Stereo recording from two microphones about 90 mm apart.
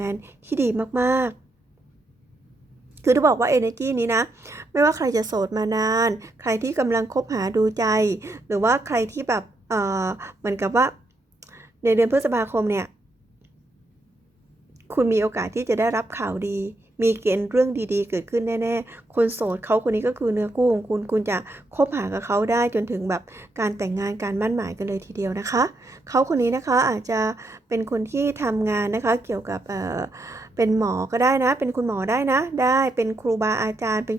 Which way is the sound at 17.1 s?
25° right (ahead or behind).